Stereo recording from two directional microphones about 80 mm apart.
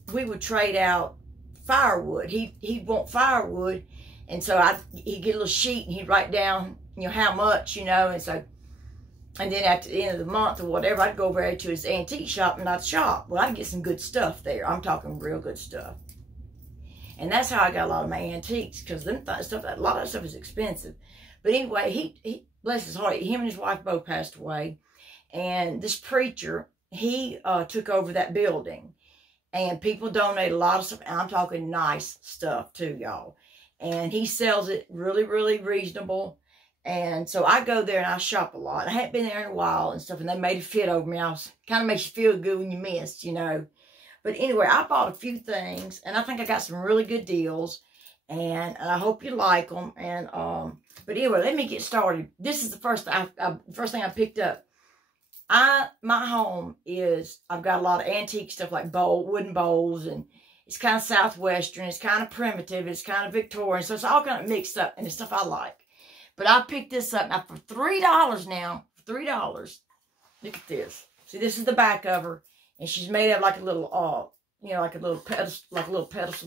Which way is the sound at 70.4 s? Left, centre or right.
Centre.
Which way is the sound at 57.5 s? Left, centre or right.
Centre.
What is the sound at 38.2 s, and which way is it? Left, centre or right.
Speech, centre.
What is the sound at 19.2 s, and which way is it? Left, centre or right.
Speech, centre.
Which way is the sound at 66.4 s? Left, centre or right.
Centre.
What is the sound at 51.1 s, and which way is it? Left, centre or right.
Speech, right.